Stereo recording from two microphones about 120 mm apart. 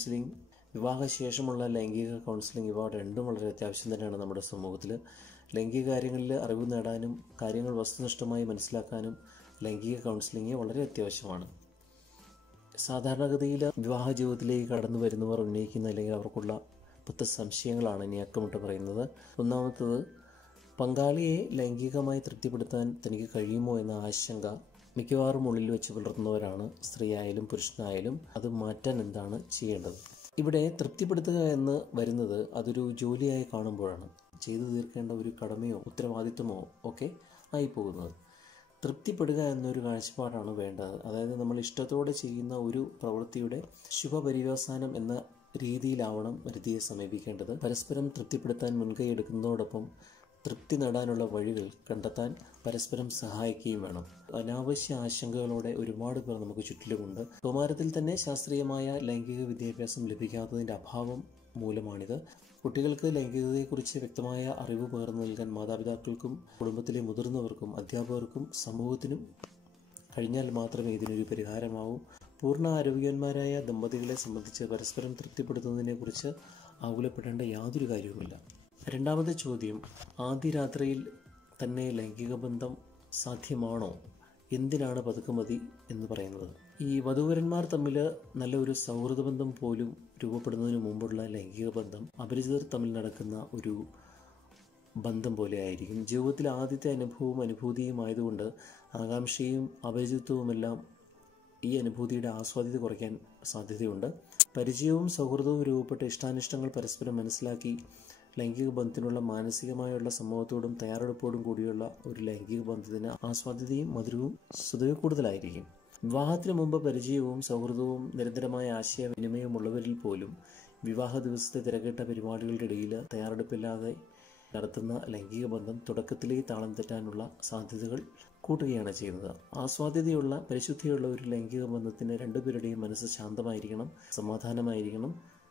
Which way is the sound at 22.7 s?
30° left (ahead or behind).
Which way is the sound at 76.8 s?
60° left (ahead or behind).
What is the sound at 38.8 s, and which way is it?
Speech, 30° left (ahead or behind).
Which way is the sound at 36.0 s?
25° left (ahead or behind).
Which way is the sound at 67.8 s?
30° left (ahead or behind).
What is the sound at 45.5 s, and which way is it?
Speech, 30° left (ahead or behind).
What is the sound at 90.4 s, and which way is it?
A man's voice, 15° left (ahead or behind).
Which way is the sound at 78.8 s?
10° left (ahead or behind).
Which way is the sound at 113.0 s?
25° left (ahead or behind).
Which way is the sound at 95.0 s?
20° left (ahead or behind).